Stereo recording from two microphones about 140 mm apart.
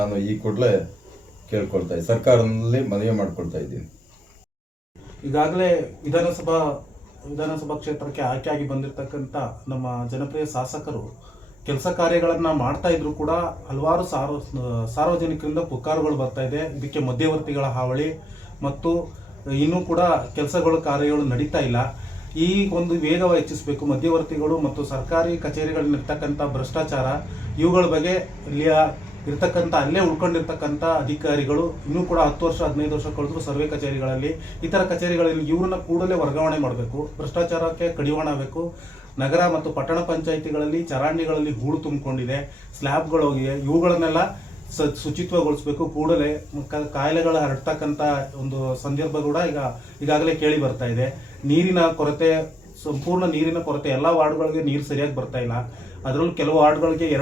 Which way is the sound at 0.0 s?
25° right (ahead or behind).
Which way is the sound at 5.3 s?
15° left (ahead or behind).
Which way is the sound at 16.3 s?
20° left (ahead or behind).